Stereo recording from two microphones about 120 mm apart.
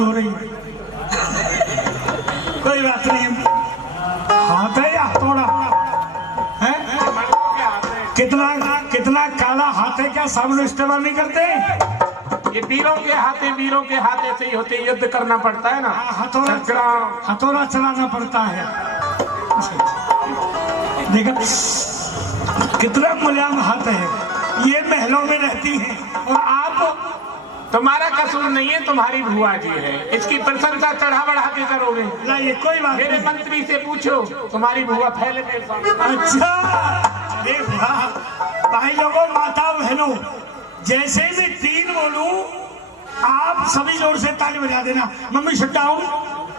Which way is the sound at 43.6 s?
25° right (ahead or behind).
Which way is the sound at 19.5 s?
25° right (ahead or behind).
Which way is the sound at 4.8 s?
25° right (ahead or behind).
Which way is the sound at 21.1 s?
25° right (ahead or behind).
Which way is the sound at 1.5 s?
25° right (ahead or behind).